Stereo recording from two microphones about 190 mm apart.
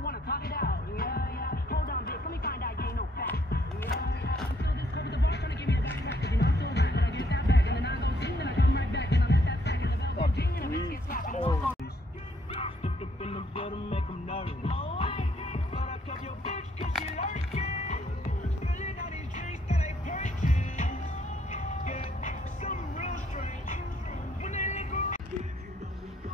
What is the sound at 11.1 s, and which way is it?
Music, 45° left (ahead or behind).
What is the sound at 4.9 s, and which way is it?
Music, 65° left (ahead or behind).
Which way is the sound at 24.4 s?
40° left (ahead or behind).